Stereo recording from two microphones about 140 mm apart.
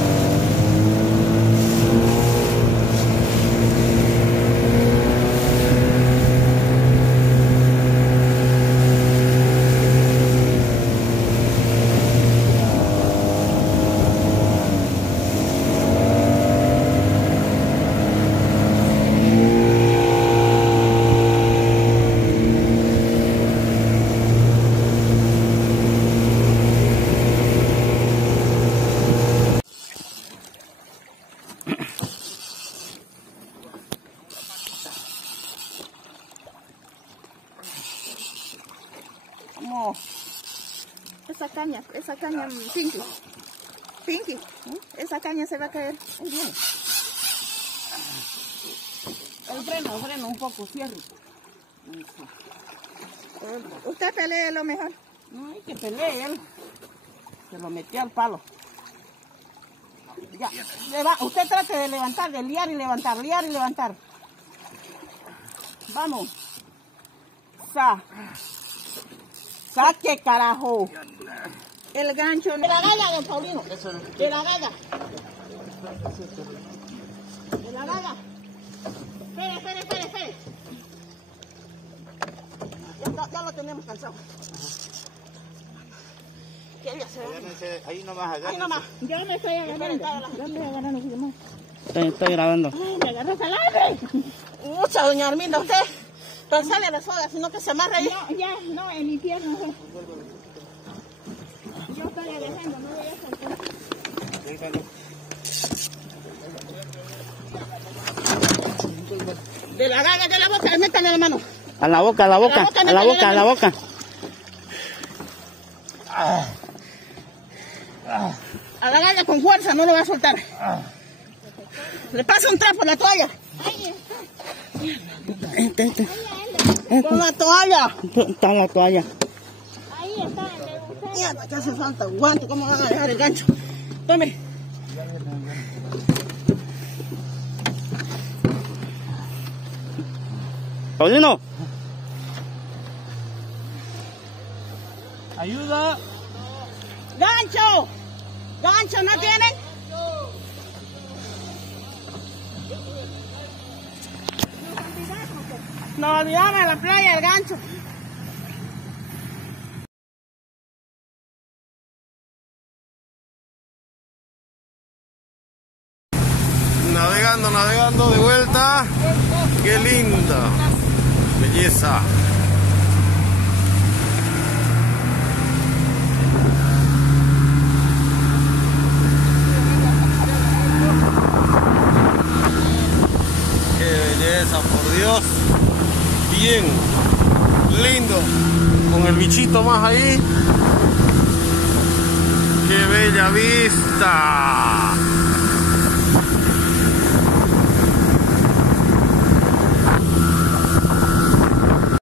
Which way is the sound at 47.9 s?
15° right (ahead or behind).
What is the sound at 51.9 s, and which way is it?
Trickle, 15° left (ahead or behind).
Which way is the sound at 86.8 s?
5° left (ahead or behind).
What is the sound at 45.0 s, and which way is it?
Speech, 25° right (ahead or behind).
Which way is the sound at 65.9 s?
15° right (ahead or behind).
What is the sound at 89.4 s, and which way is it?
Speech, 40° left (ahead or behind).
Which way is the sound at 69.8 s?
40° right (ahead or behind).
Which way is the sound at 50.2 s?
10° right (ahead or behind).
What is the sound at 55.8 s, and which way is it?
Speech, 15° left (ahead or behind).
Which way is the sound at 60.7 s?
15° right (ahead or behind).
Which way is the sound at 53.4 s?
30° right (ahead or behind).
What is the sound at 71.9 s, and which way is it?
Speech, 40° right (ahead or behind).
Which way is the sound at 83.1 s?
25° left (ahead or behind).